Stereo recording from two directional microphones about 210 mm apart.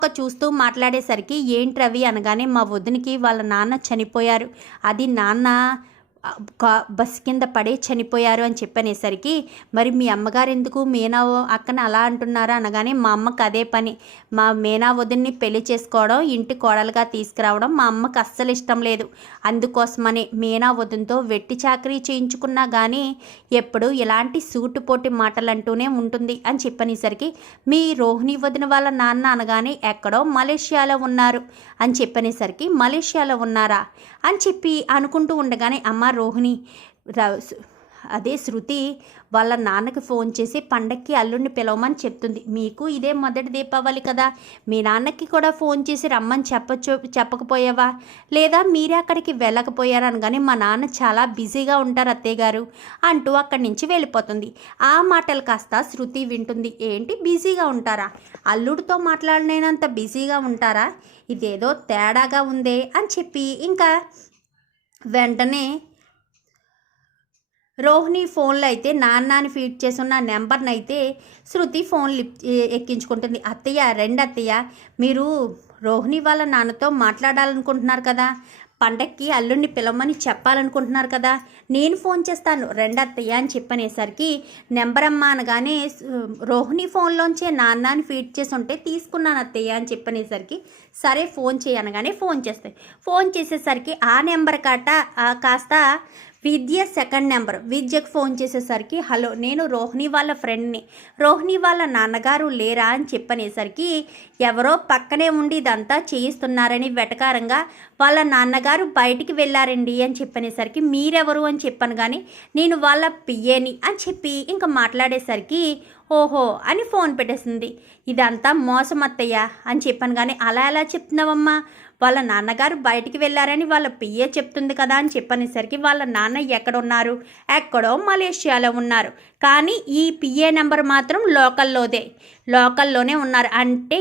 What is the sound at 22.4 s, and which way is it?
A woman's voice, 20° right (ahead or behind).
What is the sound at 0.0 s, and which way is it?
A woman's voice, 30° right (ahead or behind).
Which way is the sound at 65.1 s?
35° right (ahead or behind).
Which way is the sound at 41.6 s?
35° right (ahead or behind).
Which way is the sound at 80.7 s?
20° right (ahead or behind).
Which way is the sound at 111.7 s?
10° right (ahead or behind).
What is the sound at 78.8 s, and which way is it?
A woman's voice, 25° right (ahead or behind).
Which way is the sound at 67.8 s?
35° right (ahead or behind).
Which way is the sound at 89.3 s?
25° right (ahead or behind).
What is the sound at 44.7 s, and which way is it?
A woman's voice, 20° right (ahead or behind).